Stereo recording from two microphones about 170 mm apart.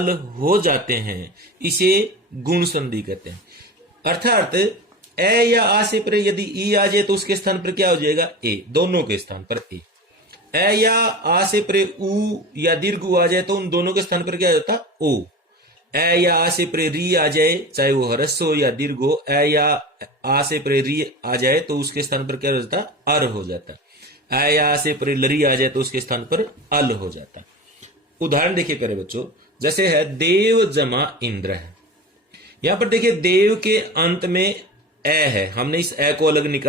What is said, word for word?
हो जाते हैं, इसे गुण संधि कहते हैं। अर्थात ए या आ से परे यदि ई आ जाए तो उसके स्थान पर क्या हो जाएगा, ए, दोनों के स्थान पर ए। ए या आ से परे उ या दीर्घ उ आ जाए तो उन दोनों के स्थान पर क्या जाता, ओ। ए या आ से परे री आ जाए, चाहे वो ह्रस्व हो या दीर्घ हो, ए या आ से परे री आ जाए तो उसके स्थान पर क्या हो जाता, अर हो जाता। ए या आ से परे लरी आ जाए तो उसके स्थान पर अल हो जाता। उदाहरण देखिए प्यारे बच्चों, जैसे है देव जमा इंद्र है। यहां पर देखिए देव के अंत में ए है, हमने इस ए को अलग निकाल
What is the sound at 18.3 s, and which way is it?
Speech, 65° right (ahead or behind).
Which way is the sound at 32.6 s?
70° right (ahead or behind).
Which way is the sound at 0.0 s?
55° right (ahead or behind).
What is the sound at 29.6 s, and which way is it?
Speech, 65° right (ahead or behind).